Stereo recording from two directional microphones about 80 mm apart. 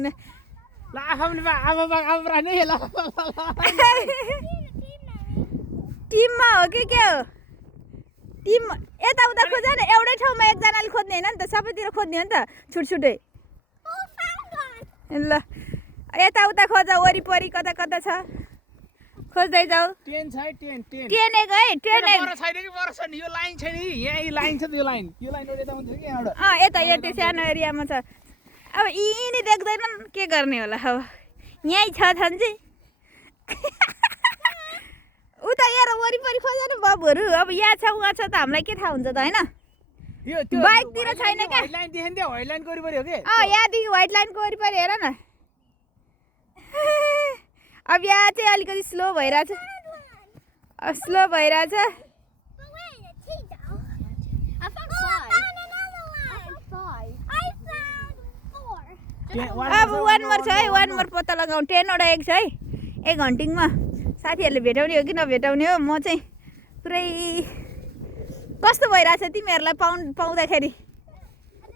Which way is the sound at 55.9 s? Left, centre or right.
Right.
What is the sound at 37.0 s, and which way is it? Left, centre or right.
Speech, left.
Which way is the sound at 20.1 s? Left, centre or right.
Left.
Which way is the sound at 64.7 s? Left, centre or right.
Centre.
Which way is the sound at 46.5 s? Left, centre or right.
Left.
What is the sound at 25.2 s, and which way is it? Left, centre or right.
Speech, left.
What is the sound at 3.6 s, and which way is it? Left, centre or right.
Speech, left.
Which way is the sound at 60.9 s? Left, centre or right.
Left.